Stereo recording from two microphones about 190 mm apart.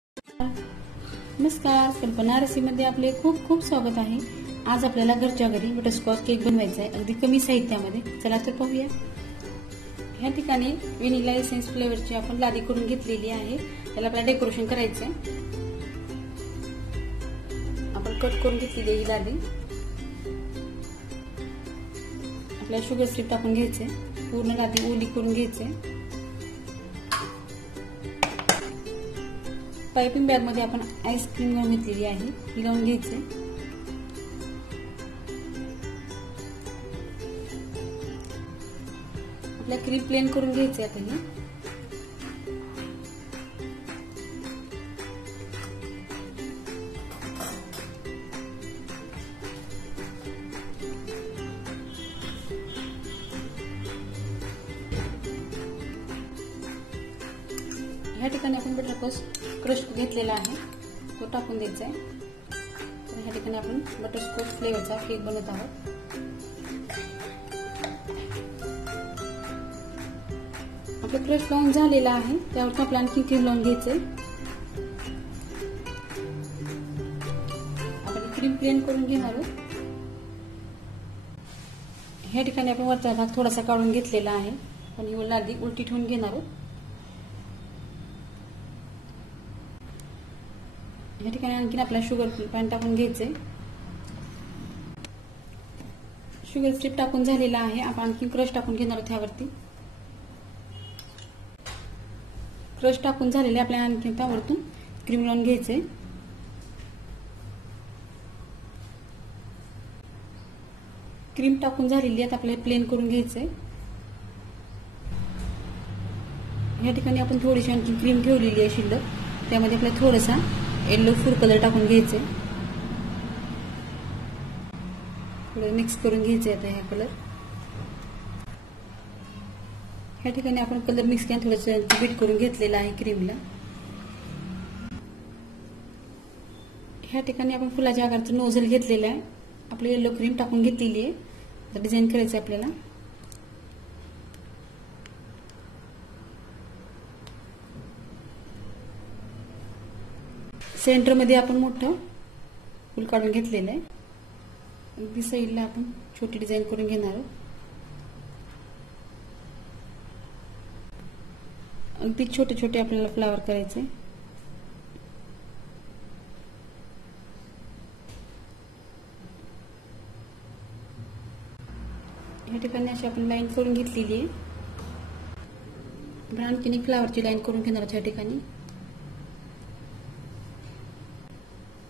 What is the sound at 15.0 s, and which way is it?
Speech, centre (ahead or behind).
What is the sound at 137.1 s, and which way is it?
A woman's voice, 45° right (ahead or behind).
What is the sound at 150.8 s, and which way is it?
A woman's voice, 45° right (ahead or behind).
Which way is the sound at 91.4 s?
35° right (ahead or behind).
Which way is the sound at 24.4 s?
35° right (ahead or behind).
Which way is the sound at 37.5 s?
Centre (ahead or behind).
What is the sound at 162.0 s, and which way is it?
A woman's voice, 45° right (ahead or behind).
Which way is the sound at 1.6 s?
35° right (ahead or behind).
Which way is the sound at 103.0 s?
35° right (ahead or behind).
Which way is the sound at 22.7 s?
30° right (ahead or behind).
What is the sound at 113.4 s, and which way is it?
A woman's voice, 40° right (ahead or behind).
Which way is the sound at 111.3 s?
35° right (ahead or behind).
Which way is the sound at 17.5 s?
Centre (ahead or behind).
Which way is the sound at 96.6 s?
35° right (ahead or behind).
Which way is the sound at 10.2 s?
30° right (ahead or behind).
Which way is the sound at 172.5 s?
45° right (ahead or behind).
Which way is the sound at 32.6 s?
30° right (ahead or behind).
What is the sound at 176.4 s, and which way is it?
A woman's voice, 50° right (ahead or behind).